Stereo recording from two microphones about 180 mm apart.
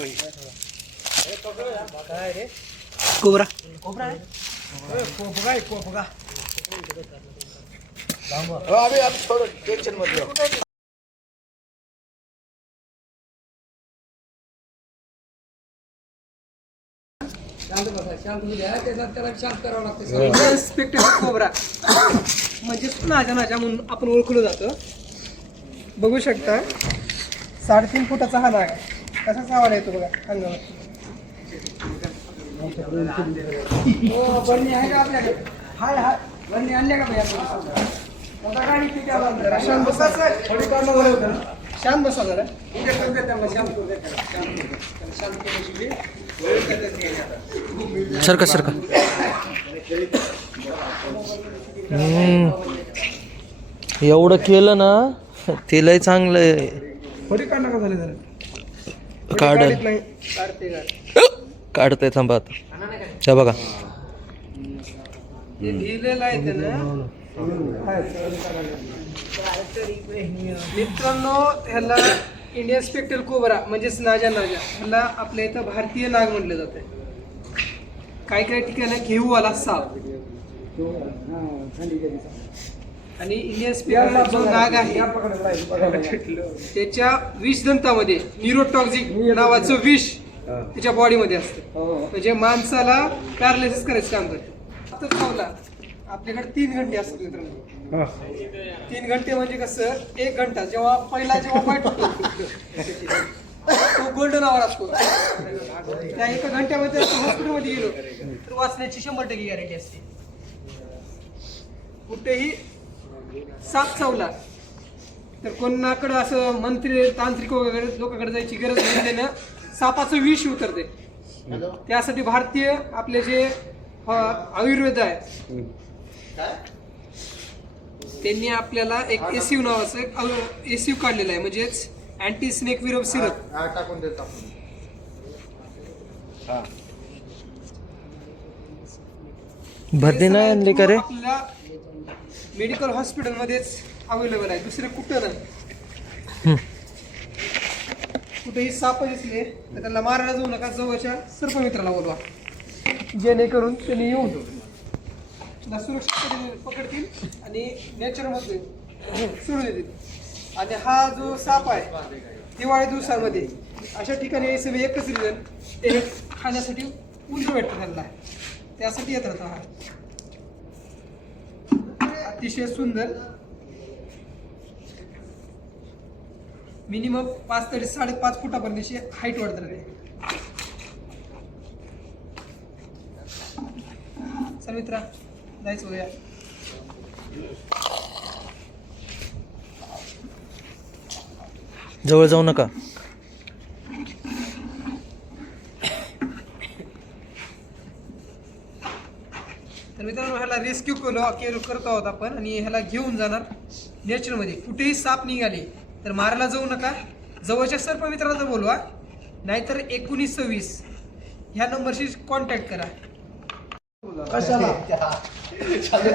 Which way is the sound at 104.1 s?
5° right (ahead or behind).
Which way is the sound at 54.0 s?
15° right (ahead or behind).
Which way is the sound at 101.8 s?
90° left.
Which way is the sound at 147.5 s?
40° right (ahead or behind).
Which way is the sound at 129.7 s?
5° left (ahead or behind).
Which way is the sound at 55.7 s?
Centre (ahead or behind).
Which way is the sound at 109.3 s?
5° left (ahead or behind).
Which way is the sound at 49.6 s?
50° left (ahead or behind).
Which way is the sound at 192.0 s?
15° left (ahead or behind).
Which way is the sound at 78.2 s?
5° left (ahead or behind).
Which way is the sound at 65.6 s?
5° left (ahead or behind).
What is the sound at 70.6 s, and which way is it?
A man's voice, centre (ahead or behind).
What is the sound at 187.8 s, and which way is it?
Crunch, 30° left (ahead or behind).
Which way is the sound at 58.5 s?
Centre (ahead or behind).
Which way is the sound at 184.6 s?
Centre (ahead or behind).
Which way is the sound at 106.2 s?
5° right (ahead or behind).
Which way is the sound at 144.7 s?
15° left (ahead or behind).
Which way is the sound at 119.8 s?
Centre (ahead or behind).